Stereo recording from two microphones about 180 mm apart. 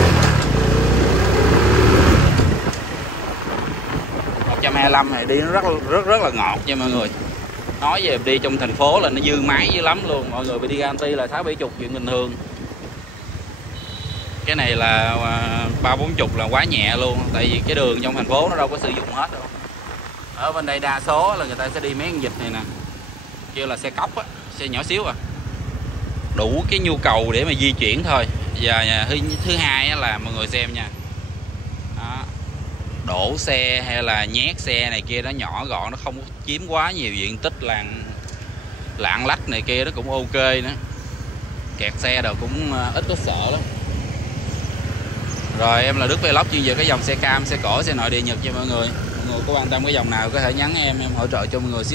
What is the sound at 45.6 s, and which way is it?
Speech, 15° left (ahead or behind).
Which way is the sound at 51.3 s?
20° left (ahead or behind).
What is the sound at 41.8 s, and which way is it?
Speech, 10° left (ahead or behind).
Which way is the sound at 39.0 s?
Centre (ahead or behind).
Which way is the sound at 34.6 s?
Centre (ahead or behind).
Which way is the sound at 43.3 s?
35° left (ahead or behind).